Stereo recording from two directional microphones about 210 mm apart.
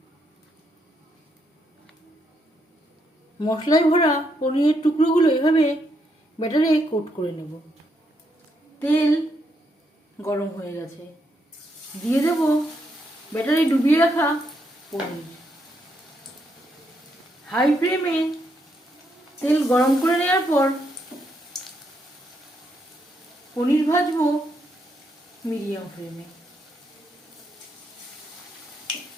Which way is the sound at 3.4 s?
20° left (ahead or behind).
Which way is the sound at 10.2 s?
15° left (ahead or behind).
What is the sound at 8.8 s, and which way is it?
Speech, 10° left (ahead or behind).